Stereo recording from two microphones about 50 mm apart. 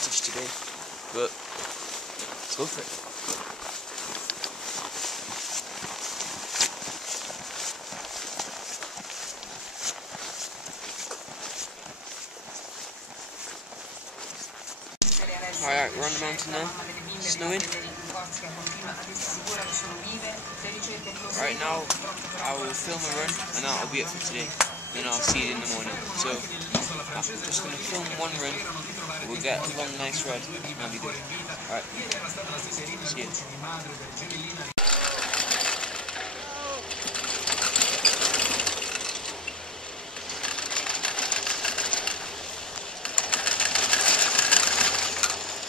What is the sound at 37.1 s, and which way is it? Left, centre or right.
Sewing machine, left.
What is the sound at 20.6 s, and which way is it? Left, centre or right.
Speech, left.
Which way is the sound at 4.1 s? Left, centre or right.
Left.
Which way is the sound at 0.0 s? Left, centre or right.
Centre.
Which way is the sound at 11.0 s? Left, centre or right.
Centre.